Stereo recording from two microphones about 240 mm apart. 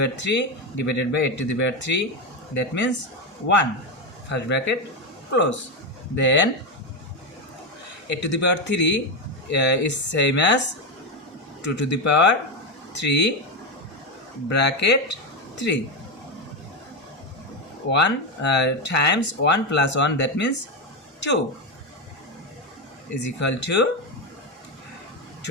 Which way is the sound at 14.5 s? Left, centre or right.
Left.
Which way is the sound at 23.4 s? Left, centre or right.
Left.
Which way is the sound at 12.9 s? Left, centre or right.
Left.